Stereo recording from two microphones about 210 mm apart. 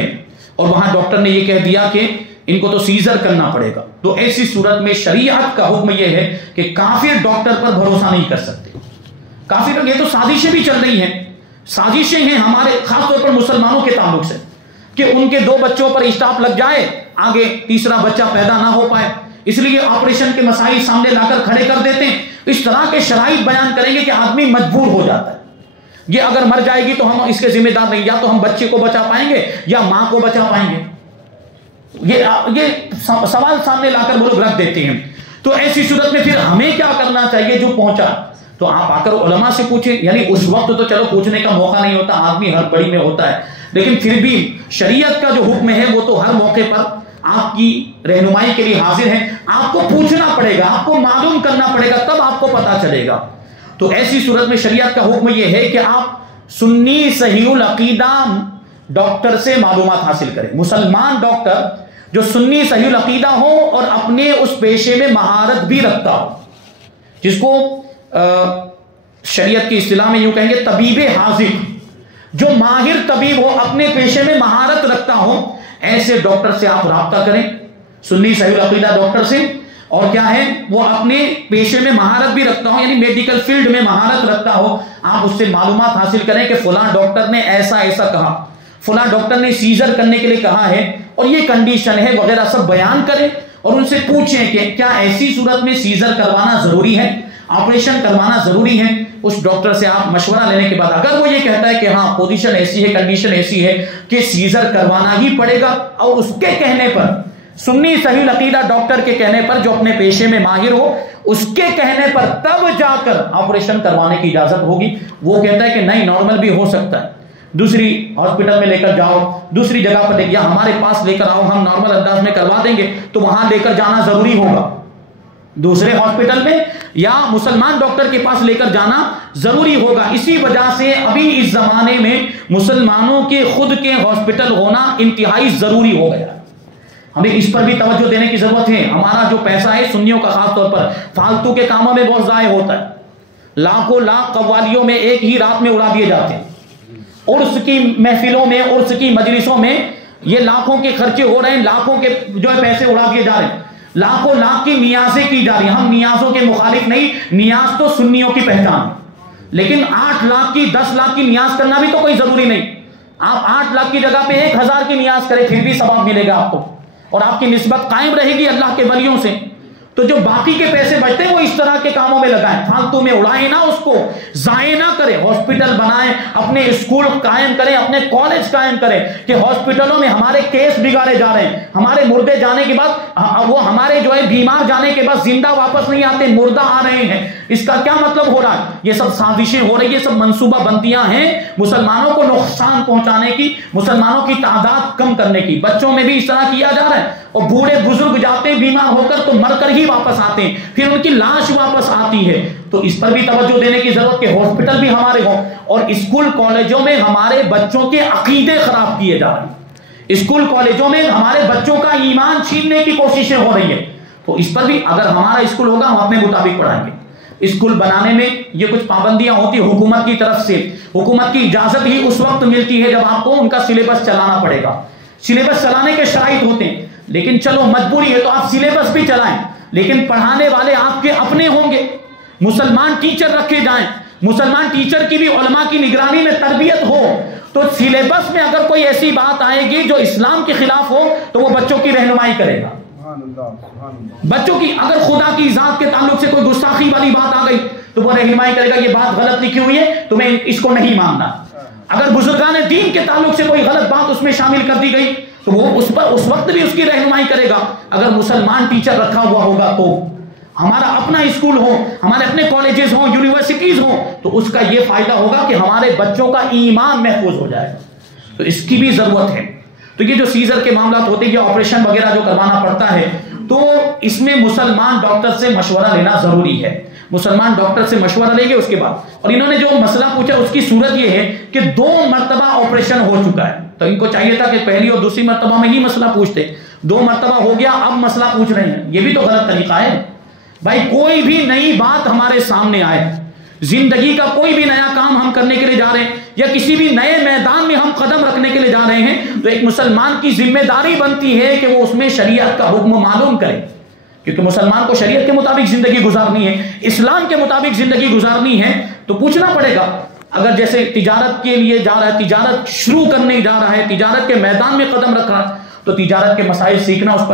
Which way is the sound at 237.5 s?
60° right (ahead or behind).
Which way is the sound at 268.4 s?
50° right (ahead or behind).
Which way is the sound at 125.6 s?
50° right (ahead or behind).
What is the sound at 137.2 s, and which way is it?
A man's voice, 50° right (ahead or behind).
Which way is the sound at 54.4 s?
50° right (ahead or behind).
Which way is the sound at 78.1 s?
50° right (ahead or behind).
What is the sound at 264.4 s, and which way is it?
A man's voice, 45° right (ahead or behind).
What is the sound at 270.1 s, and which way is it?
A man's voice, 55° right (ahead or behind).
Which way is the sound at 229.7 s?
60° right (ahead or behind).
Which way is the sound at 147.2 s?
50° right (ahead or behind).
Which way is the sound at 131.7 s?
50° right (ahead or behind).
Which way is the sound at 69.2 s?
50° right (ahead or behind).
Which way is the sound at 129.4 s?
55° right (ahead or behind).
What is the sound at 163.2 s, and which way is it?
A man's voice, 60° right (ahead or behind).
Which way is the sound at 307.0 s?
60° right (ahead or behind).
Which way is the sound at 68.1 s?
50° right (ahead or behind).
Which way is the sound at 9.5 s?
50° right (ahead or behind).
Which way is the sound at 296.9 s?
55° right (ahead or behind).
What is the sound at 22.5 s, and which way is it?
A man's voice, 50° right (ahead or behind).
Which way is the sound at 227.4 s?
60° right (ahead or behind).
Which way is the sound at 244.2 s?
60° right (ahead or behind).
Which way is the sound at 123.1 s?
50° right (ahead or behind).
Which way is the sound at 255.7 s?
60° right (ahead or behind).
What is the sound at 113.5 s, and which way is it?
A man's voice, 50° right (ahead or behind).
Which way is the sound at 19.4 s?
50° right (ahead or behind).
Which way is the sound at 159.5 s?
60° right (ahead or behind).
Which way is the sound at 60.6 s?
50° right (ahead or behind).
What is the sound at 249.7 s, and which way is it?
A man's voice, 55° right (ahead or behind).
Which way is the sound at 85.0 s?
55° right (ahead or behind).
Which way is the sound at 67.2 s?
45° right (ahead or behind).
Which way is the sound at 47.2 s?
55° right (ahead or behind).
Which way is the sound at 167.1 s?
55° right (ahead or behind).